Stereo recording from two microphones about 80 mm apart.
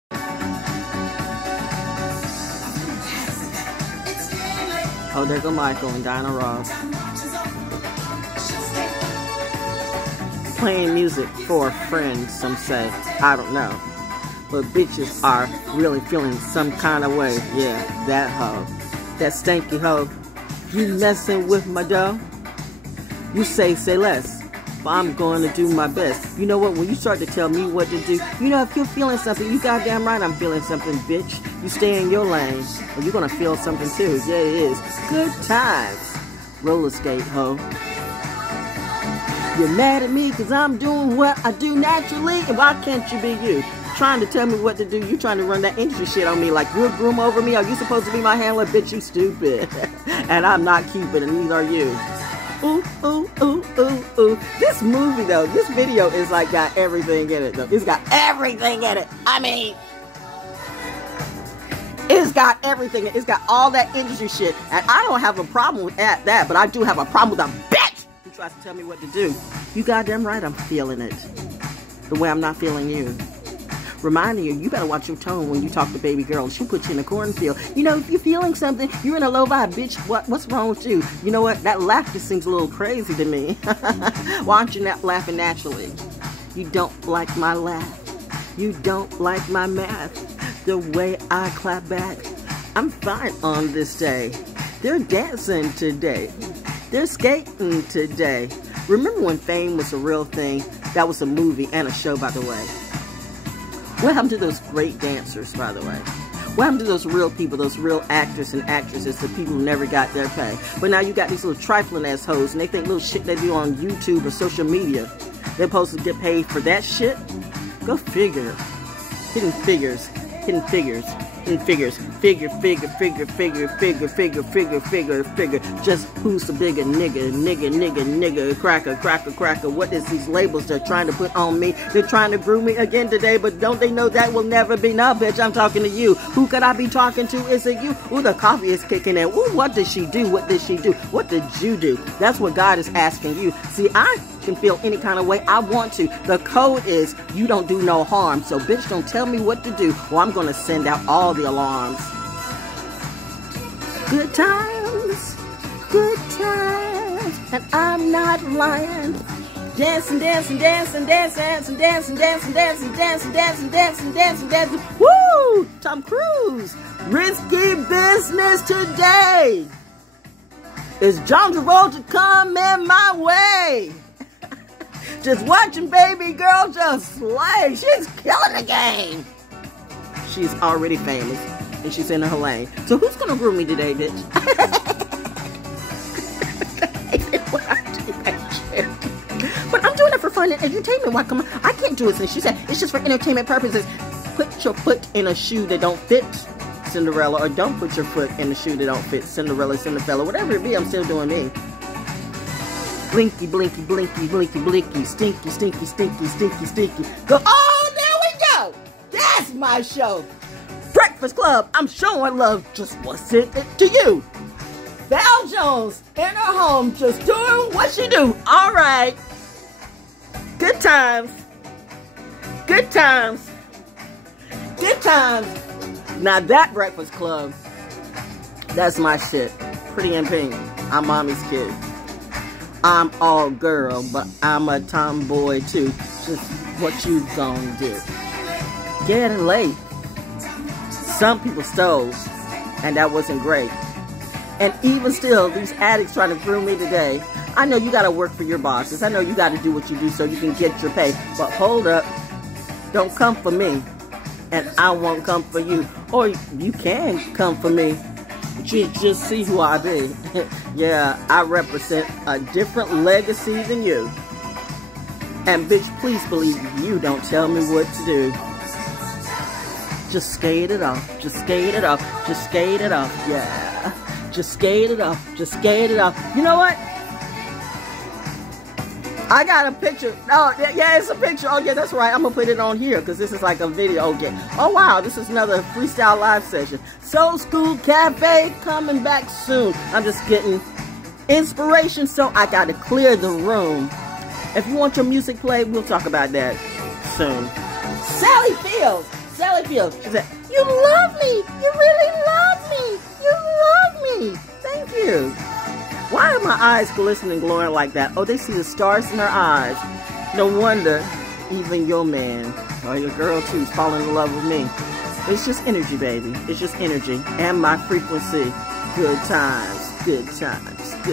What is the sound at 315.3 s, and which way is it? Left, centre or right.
Speech, right.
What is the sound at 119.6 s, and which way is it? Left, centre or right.
Speech, right.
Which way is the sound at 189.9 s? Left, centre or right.
Right.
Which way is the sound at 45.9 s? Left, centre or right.
Right.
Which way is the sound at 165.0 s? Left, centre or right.
Right.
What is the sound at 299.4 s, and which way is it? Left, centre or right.
Music, right.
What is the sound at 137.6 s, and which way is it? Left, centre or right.
Speech, right.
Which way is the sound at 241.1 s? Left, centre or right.
Right.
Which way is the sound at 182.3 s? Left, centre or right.
Right.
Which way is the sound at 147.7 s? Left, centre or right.
Right.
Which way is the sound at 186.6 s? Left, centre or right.
Right.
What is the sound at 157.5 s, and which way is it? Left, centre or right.
Music, right.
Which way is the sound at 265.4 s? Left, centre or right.
Right.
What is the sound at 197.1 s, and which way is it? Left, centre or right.
Speech, right.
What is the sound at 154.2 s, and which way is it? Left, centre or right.
Speech, right.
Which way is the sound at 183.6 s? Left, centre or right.
Right.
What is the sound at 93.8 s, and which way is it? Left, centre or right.
Speech, right.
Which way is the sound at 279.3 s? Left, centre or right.
Right.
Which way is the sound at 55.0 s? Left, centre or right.
Right.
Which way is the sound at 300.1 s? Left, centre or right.
Right.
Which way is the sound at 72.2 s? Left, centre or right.
Right.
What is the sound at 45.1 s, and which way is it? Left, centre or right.
Speech, right.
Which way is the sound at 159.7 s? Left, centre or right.
Right.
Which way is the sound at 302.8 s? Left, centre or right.
Right.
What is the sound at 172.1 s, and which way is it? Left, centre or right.
A woman's voice, right.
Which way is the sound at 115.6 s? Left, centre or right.
Right.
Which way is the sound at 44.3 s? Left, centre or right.
Right.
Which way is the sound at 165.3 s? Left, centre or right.
Right.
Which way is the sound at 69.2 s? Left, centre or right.
Right.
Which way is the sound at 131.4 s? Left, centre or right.
Right.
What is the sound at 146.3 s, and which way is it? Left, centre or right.
Speech, right.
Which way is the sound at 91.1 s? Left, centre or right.
Right.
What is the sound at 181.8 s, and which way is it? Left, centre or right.
A woman's voice, right.